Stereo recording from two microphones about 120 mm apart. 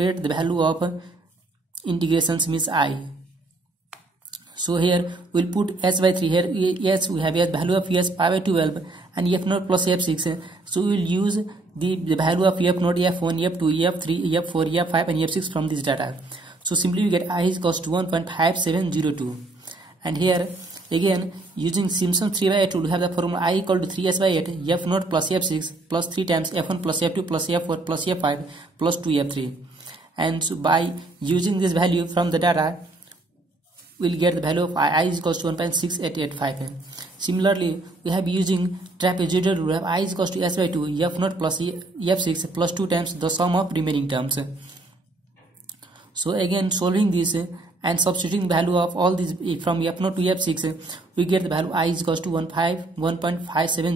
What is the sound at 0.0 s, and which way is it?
Speech, 40° right (ahead or behind).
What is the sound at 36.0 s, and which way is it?
A woman's voice, 40° right (ahead or behind).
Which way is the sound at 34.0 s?
40° right (ahead or behind).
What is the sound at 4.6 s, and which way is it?
Speech, 40° right (ahead or behind).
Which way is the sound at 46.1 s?
40° right (ahead or behind).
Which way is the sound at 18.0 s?
40° right (ahead or behind).